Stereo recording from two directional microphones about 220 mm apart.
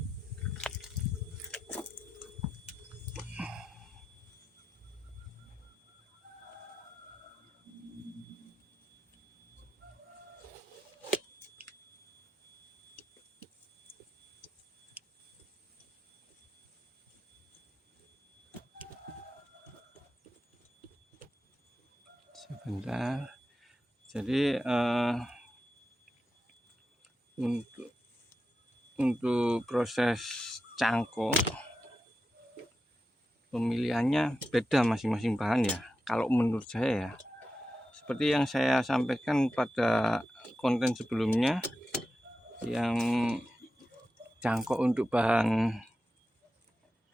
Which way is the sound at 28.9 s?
5° right (ahead or behind).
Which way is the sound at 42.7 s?
Centre (ahead or behind).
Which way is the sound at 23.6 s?
Centre (ahead or behind).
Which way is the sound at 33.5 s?
Centre (ahead or behind).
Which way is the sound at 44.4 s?
5° right (ahead or behind).